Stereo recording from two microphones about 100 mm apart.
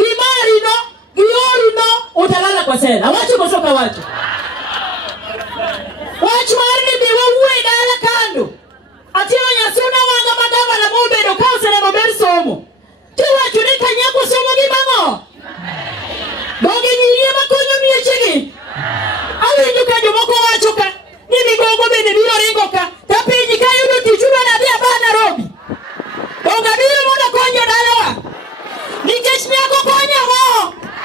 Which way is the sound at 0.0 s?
35° left (ahead or behind).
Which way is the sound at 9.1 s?
35° left (ahead or behind).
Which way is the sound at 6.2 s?
35° left (ahead or behind).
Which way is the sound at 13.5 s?
35° left (ahead or behind).